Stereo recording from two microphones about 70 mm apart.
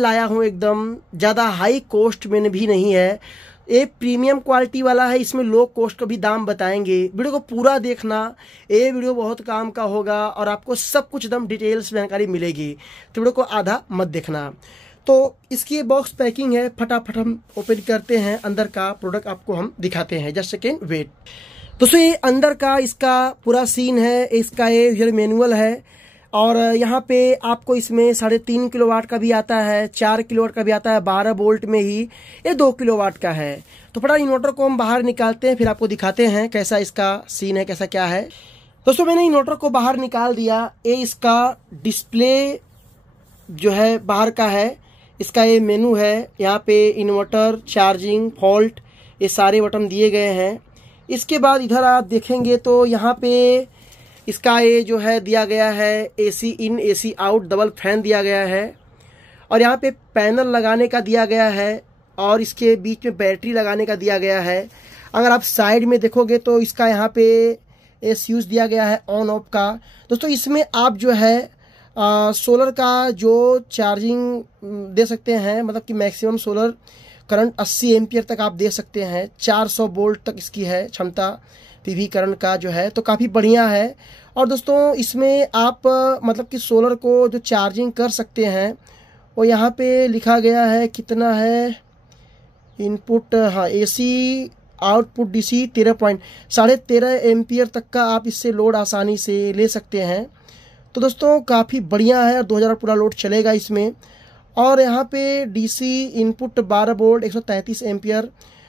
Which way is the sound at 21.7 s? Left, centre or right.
Centre.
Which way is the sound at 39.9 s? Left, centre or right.
Right.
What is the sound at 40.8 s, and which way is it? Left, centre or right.
Speech, right.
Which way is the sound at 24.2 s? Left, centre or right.
Centre.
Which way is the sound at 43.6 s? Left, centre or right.
Right.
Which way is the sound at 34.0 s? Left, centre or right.
Centre.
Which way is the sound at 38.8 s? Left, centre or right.
Centre.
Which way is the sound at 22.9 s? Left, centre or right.
Centre.